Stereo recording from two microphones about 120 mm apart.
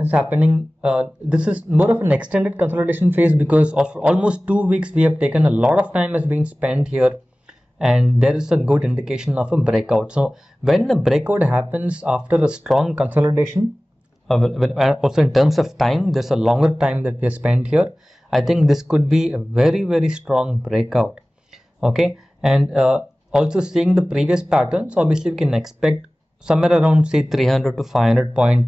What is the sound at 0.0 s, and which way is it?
Speech, 10° right (ahead or behind).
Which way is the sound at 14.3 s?
Centre (ahead or behind).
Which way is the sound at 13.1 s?
20° right (ahead or behind).